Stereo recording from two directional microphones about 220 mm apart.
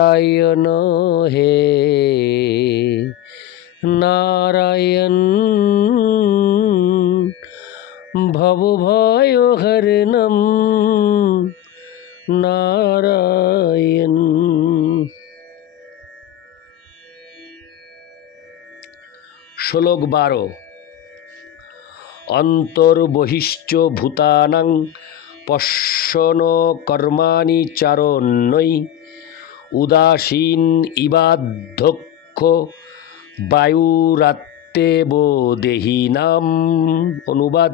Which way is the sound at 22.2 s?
45° left (ahead or behind).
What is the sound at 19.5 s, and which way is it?
Speech, 45° left (ahead or behind).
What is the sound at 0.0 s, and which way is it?
Mantra, 50° left (ahead or behind).